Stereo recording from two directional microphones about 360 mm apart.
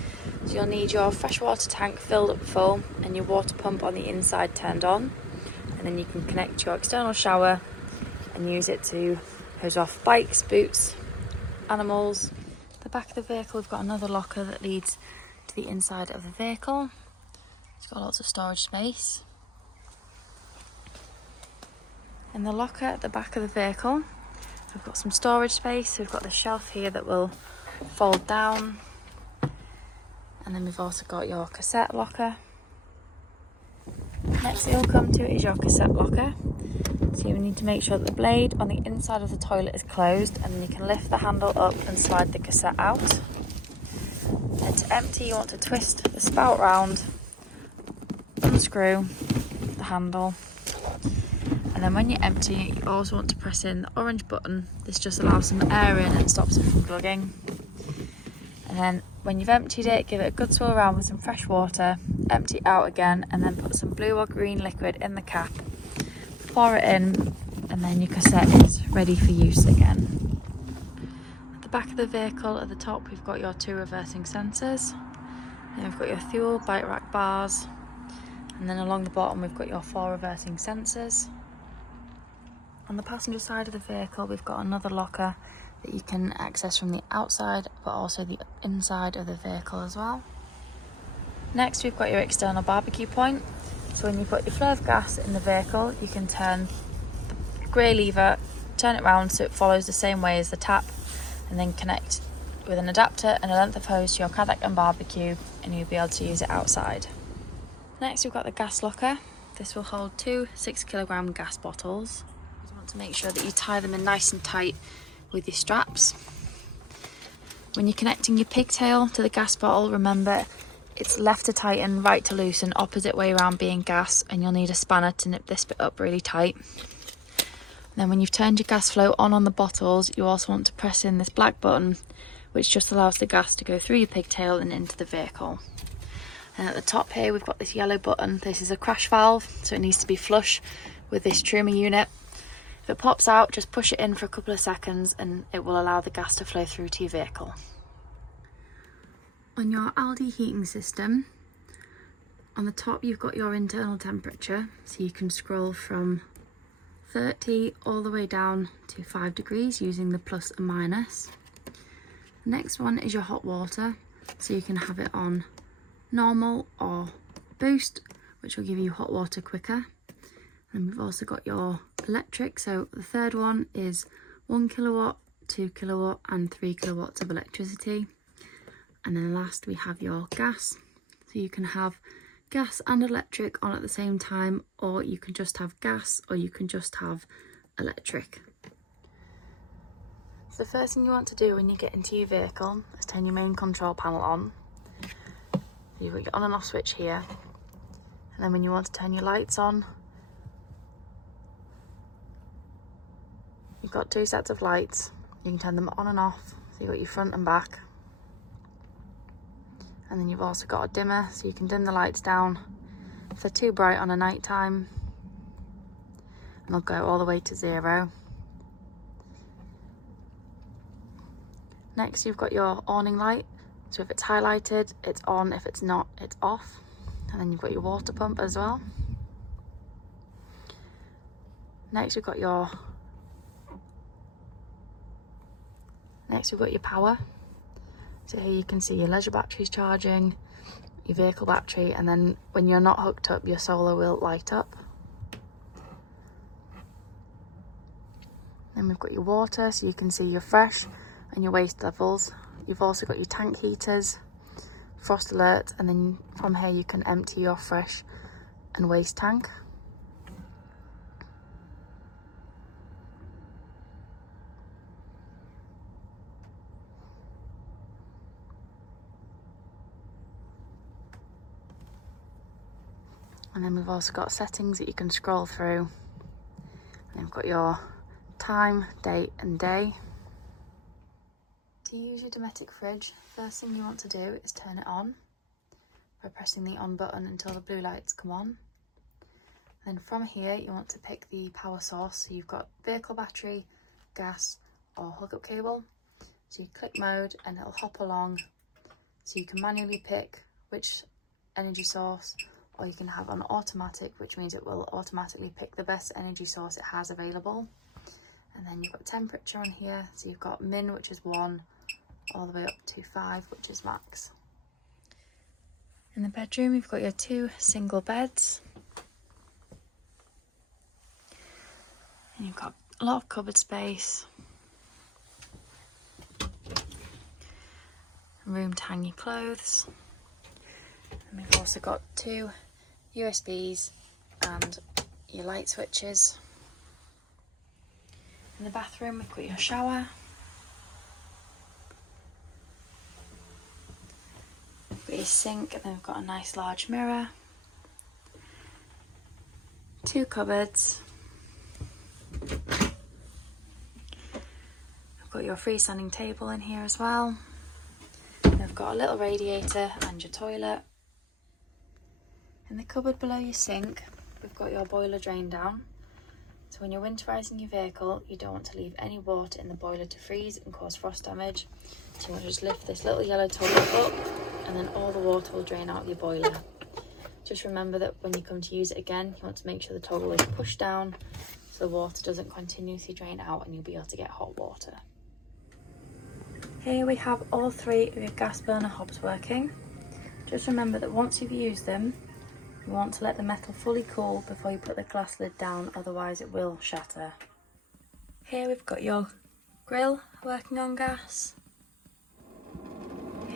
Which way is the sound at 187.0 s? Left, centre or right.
Centre.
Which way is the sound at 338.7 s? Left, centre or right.
Centre.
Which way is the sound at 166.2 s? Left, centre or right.
Centre.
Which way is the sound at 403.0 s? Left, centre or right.
Right.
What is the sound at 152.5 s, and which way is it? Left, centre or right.
Speech, centre.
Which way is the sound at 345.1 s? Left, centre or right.
Centre.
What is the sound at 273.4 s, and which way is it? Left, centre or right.
Speech, centre.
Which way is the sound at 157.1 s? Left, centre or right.
Centre.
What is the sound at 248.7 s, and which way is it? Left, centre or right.
Speech, centre.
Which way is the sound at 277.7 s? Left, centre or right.
Centre.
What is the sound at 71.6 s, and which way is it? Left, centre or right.
Speech, centre.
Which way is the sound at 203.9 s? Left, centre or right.
Centre.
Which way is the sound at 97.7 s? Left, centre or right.
Centre.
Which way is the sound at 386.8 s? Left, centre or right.
Centre.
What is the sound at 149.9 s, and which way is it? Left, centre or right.
Speech, centre.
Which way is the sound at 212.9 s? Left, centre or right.
Centre.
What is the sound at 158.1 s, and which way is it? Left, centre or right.
Speech, centre.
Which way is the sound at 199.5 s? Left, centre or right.
Centre.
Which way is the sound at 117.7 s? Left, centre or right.
Centre.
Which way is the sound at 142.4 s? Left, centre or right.
Centre.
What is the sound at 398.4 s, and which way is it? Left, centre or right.
Speech, centre.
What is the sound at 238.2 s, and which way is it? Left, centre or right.
Speech, centre.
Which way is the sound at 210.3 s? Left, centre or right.
Centre.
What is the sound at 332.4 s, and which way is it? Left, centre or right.
Speech, centre.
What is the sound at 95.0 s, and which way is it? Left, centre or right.
Speech, centre.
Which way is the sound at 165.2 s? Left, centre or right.
Centre.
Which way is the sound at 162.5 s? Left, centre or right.
Centre.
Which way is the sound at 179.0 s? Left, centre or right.
Centre.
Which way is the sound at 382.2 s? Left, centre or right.
Centre.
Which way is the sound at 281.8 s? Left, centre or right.
Centre.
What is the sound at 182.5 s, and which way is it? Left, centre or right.
Speech, centre.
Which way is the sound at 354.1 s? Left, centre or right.
Centre.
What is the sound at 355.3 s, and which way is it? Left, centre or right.
Speech, centre.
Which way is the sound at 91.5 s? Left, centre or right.
Centre.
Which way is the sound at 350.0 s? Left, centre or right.
Centre.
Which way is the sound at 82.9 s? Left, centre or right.
Centre.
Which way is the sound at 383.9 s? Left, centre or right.
Centre.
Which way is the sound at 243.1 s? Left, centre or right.
Centre.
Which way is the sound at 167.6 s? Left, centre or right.
Centre.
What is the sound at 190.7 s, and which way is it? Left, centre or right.
Speech, centre.